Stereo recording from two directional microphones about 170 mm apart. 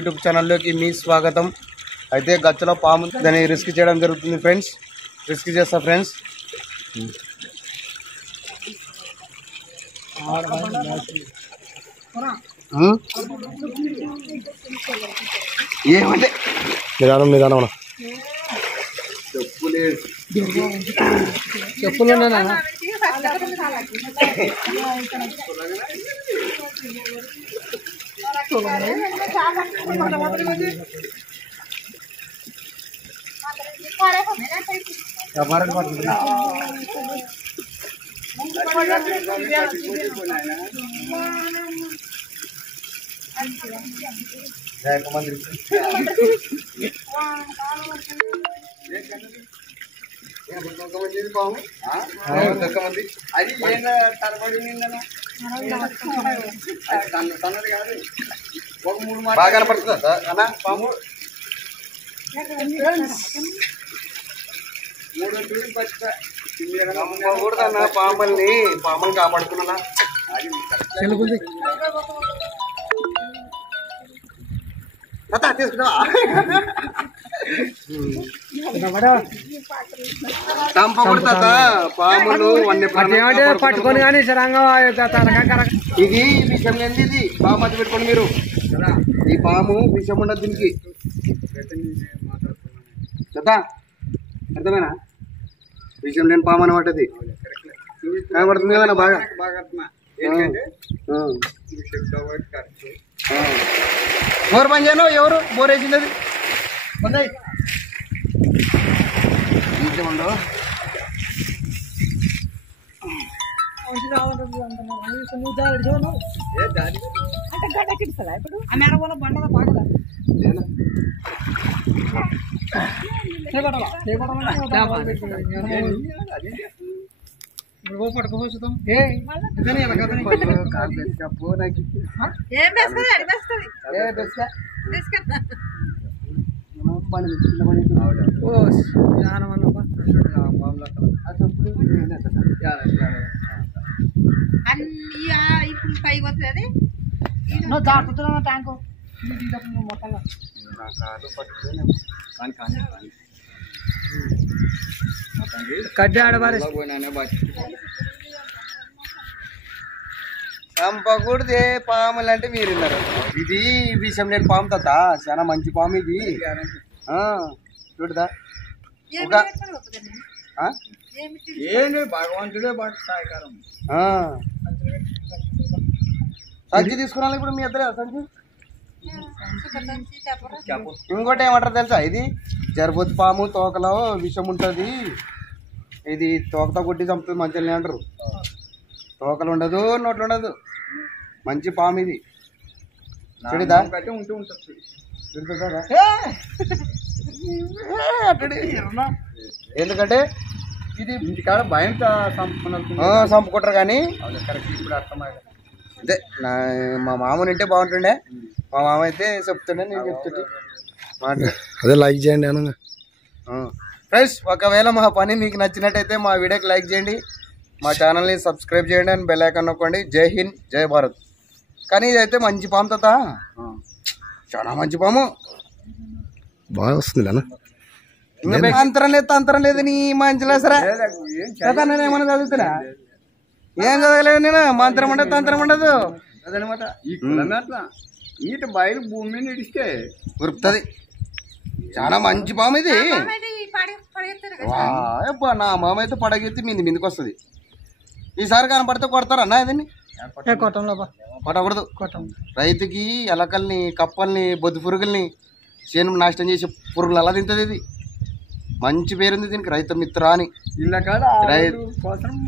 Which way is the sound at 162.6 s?
20° left (ahead or behind).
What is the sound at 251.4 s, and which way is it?
A woman's voice, 10° left (ahead or behind).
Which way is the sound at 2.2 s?
5° left (ahead or behind).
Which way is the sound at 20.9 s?
5° left (ahead or behind).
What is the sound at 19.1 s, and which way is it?
Water, 40° right (ahead or behind).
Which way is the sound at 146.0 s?
35° left (ahead or behind).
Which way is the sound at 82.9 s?
15° left (ahead or behind).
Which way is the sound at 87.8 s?
50° right (ahead or behind).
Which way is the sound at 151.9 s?
40° left (ahead or behind).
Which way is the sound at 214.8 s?
10° left (ahead or behind).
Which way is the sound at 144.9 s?
90° left.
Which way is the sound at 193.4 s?
25° left (ahead or behind).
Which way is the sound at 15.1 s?
50° right (ahead or behind).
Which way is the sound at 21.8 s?
20° left (ahead or behind).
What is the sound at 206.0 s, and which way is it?
Speech, 5° left (ahead or behind).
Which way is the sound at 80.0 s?
35° right (ahead or behind).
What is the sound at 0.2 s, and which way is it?
Speech, 10° left (ahead or behind).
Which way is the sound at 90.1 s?
10° left (ahead or behind).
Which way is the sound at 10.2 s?
35° left (ahead or behind).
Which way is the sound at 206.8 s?
20° left (ahead or behind).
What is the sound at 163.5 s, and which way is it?
Speech, 15° left (ahead or behind).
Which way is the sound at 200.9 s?
25° left (ahead or behind).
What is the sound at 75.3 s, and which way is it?
Speech, 5° left (ahead or behind).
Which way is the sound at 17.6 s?
40° right (ahead or behind).